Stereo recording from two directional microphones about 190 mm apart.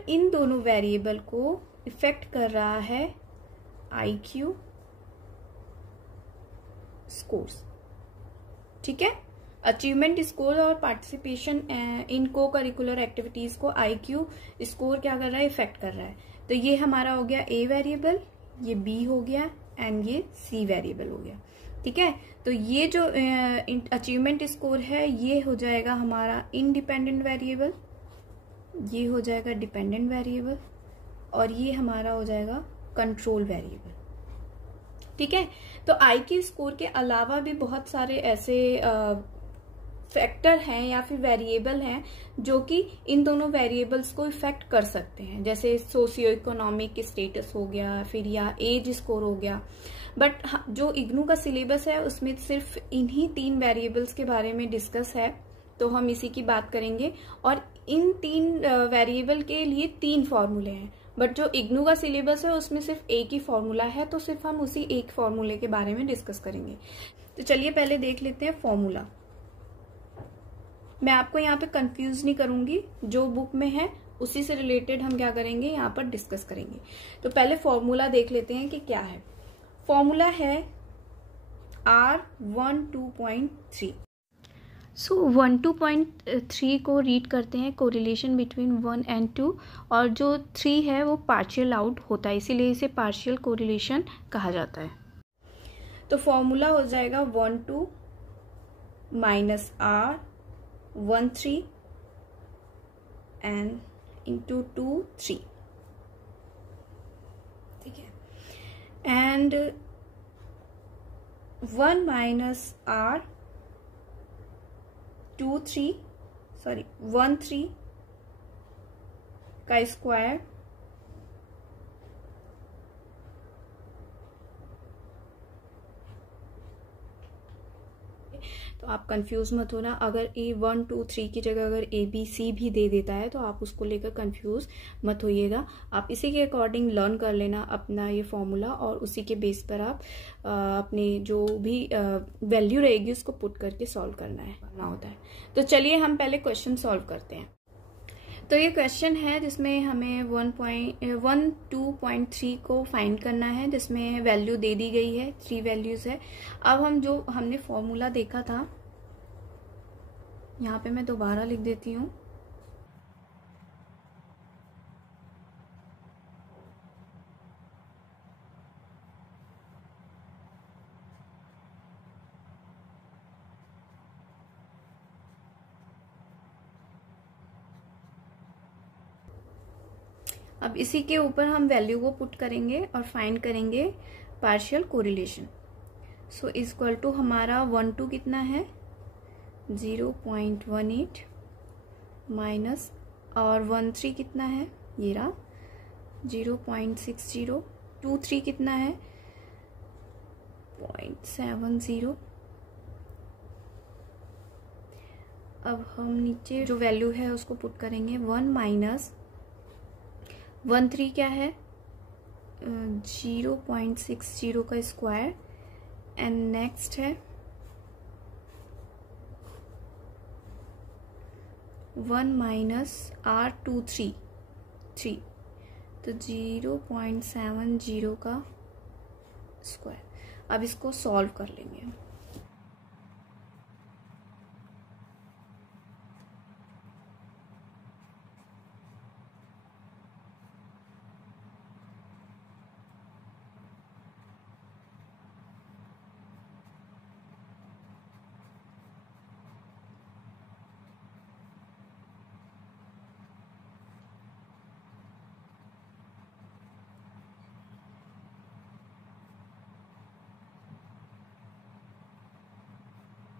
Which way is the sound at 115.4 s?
45° right (ahead or behind).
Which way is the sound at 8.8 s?
40° right (ahead or behind).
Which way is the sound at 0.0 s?
40° right (ahead or behind).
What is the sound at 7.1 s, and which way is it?
Speech, 40° right (ahead or behind).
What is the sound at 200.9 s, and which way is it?
A woman's voice, 45° right (ahead or behind).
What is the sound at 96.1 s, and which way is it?
A woman's voice, 35° right (ahead or behind).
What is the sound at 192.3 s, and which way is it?
A woman's voice, 45° right (ahead or behind).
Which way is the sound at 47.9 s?
30° right (ahead or behind).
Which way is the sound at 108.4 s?
35° right (ahead or behind).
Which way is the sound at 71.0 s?
40° right (ahead or behind).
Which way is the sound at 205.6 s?
45° right (ahead or behind).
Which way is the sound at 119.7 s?
40° right (ahead or behind).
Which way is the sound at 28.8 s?
45° right (ahead or behind).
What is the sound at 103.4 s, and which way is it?
A woman's voice, 40° right (ahead or behind).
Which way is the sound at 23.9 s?
45° right (ahead or behind).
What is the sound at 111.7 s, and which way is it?
A woman's voice, 40° right (ahead or behind).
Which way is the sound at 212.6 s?
50° right (ahead or behind).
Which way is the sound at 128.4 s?
35° right (ahead or behind).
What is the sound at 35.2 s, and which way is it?
A woman's voice, 35° right (ahead or behind).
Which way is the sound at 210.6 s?
50° right (ahead or behind).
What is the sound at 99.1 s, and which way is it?
A woman's voice, 35° right (ahead or behind).